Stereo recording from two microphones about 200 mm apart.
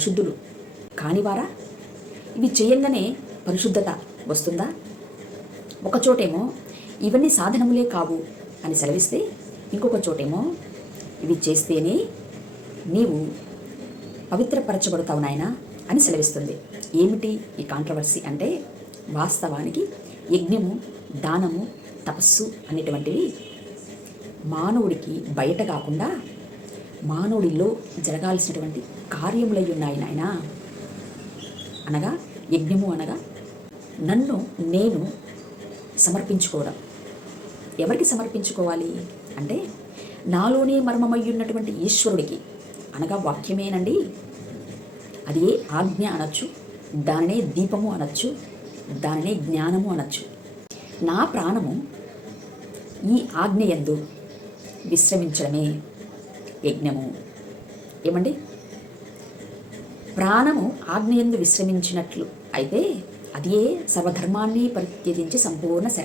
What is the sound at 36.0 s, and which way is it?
A woman's voice, 10° right (ahead or behind).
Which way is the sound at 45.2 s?
10° right (ahead or behind).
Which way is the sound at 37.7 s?
5° right (ahead or behind).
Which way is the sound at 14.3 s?
10° right (ahead or behind).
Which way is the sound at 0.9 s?
5° right (ahead or behind).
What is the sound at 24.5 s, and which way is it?
A woman's voice, 5° right (ahead or behind).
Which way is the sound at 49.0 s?
5° right (ahead or behind).